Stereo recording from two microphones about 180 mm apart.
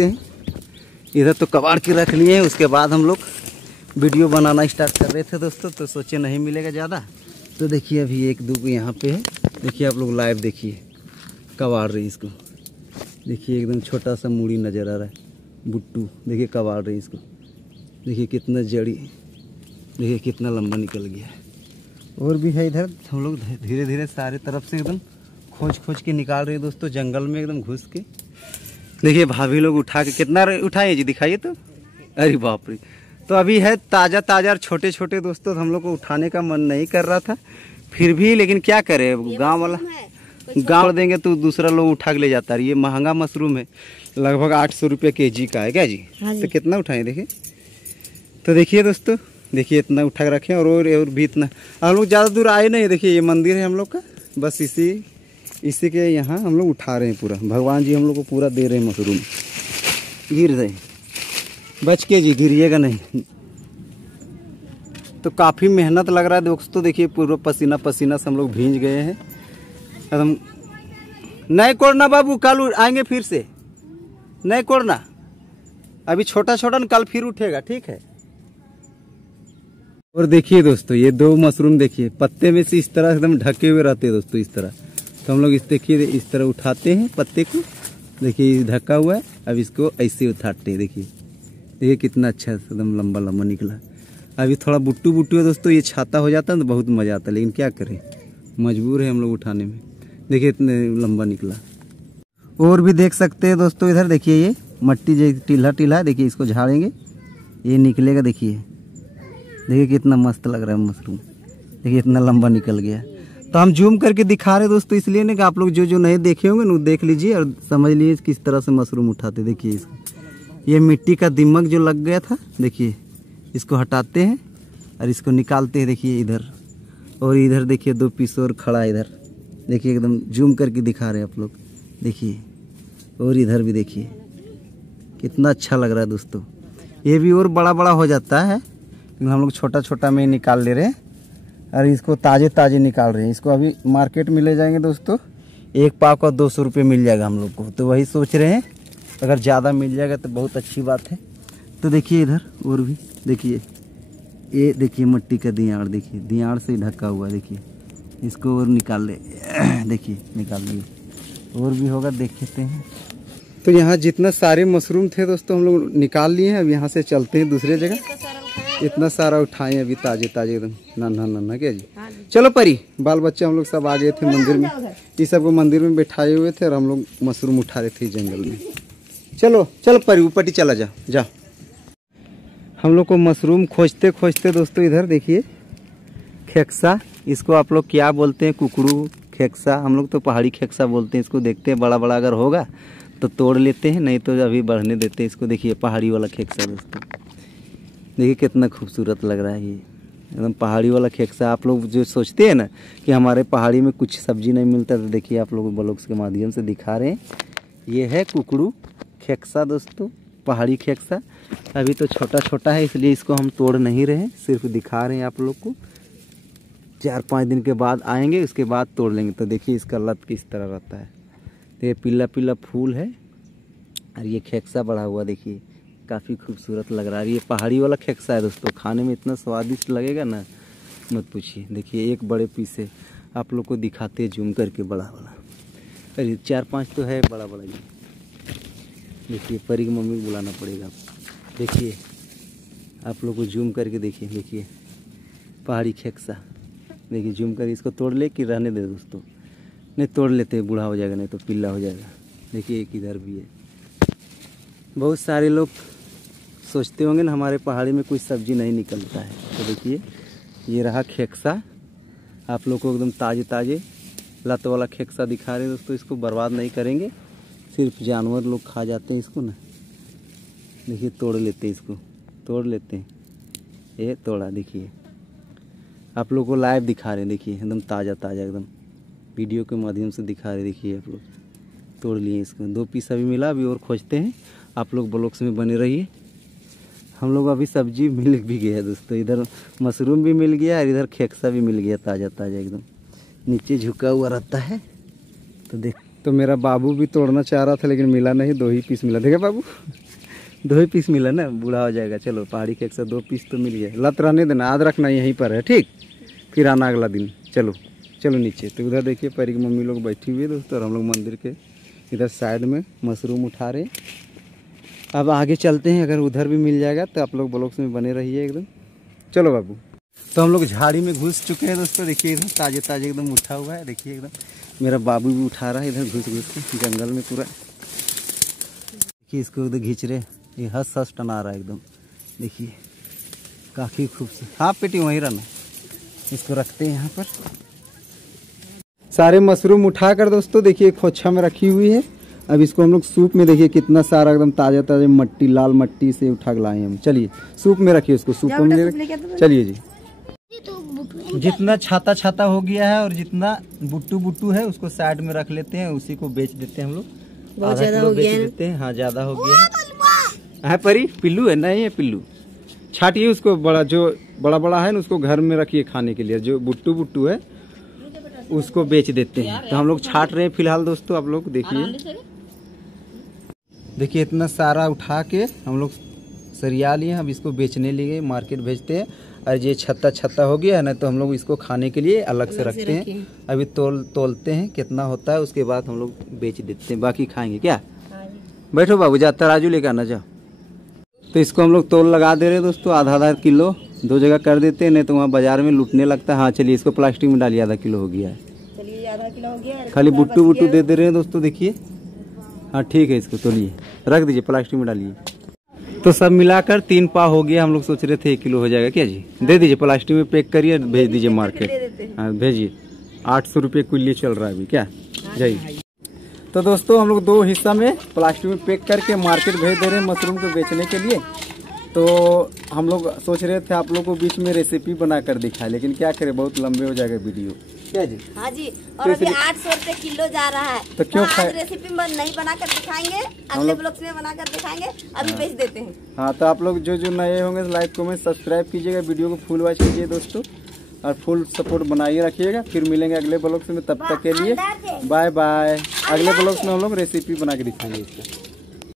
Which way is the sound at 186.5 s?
10° right (ahead or behind).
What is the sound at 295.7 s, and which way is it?
Speech, 20° right (ahead or behind).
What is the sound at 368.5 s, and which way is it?
Speech, 20° right (ahead or behind).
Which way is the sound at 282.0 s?
Centre (ahead or behind).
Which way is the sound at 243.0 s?
5° left (ahead or behind).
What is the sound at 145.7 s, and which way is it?
A man's voice, 5° left (ahead or behind).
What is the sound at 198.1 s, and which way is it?
Speech, 5° left (ahead or behind).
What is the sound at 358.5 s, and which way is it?
Speech, 10° right (ahead or behind).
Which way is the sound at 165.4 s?
5° left (ahead or behind).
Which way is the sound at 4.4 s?
10° left (ahead or behind).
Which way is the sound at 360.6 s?
5° right (ahead or behind).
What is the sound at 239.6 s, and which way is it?
Speech, 5° right (ahead or behind).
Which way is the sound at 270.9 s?
15° right (ahead or behind).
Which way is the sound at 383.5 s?
Centre (ahead or behind).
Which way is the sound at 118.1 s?
5° right (ahead or behind).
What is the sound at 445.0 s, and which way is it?
Speech, 10° left (ahead or behind).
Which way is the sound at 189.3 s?
15° right (ahead or behind).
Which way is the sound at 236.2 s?
Centre (ahead or behind).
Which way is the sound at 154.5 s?
Centre (ahead or behind).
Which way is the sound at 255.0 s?
Centre (ahead or behind).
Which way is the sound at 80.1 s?
5° left (ahead or behind).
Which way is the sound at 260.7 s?
15° right (ahead or behind).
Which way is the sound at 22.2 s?
20° left (ahead or behind).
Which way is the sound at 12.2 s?
15° left (ahead or behind).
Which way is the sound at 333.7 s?
10° right (ahead or behind).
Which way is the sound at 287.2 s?
15° right (ahead or behind).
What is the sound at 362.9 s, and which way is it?
Speech, 10° right (ahead or behind).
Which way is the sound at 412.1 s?
5° right (ahead or behind).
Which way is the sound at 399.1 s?
35° right (ahead or behind).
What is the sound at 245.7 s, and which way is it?
Speech, centre (ahead or behind).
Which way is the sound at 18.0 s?
10° left (ahead or behind).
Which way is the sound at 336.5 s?
15° left (ahead or behind).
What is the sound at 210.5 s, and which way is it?
Speech, 5° right (ahead or behind).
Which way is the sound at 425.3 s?
5° left (ahead or behind).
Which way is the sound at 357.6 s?
60° right (ahead or behind).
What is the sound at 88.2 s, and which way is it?
Speech, 5° left (ahead or behind).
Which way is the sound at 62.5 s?
10° right (ahead or behind).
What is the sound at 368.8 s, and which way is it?
Speech, 10° right (ahead or behind).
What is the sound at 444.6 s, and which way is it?
Speech, 5° right (ahead or behind).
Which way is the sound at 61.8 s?
30° right (ahead or behind).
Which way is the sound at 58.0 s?
20° left (ahead or behind).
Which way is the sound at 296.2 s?
Centre (ahead or behind).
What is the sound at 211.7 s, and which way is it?
Speech, 10° left (ahead or behind).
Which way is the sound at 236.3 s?
5° right (ahead or behind).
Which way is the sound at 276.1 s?
10° right (ahead or behind).